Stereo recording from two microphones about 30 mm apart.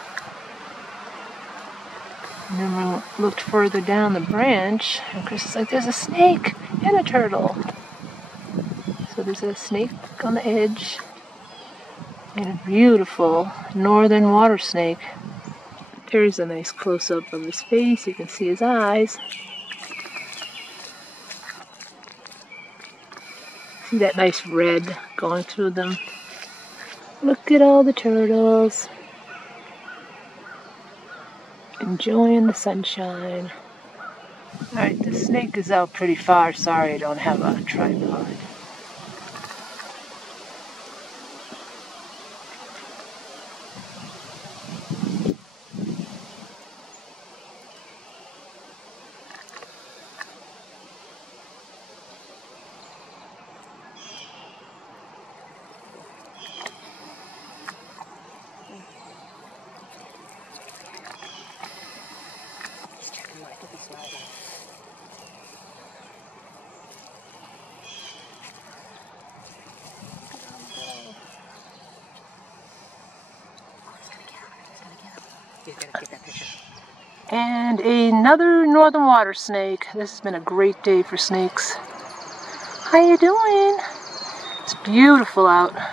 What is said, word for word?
And then we looked further down the branch, and Chris is like, there's a snake and a turtle. So there's a snake on the edge, and a beautiful northern water snake. There's a nice close-up of his face. You can see his eyes. See that nice red going through them. Look at all the turtles. Enjoying the sunshine. Alright, the snake is out pretty far. Sorry I don't have a tripod. And another northern water snake. This has been a great day for snakes. How you doing? It's beautiful out.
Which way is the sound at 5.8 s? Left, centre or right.
Right.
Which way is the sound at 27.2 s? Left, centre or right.
Centre.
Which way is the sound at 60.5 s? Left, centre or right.
Left.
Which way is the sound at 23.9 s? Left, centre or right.
Right.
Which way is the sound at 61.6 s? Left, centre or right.
Right.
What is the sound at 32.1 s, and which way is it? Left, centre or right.
Speech, centre.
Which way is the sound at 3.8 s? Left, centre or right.
Centre.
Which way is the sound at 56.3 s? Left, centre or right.
Right.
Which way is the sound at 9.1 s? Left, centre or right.
Right.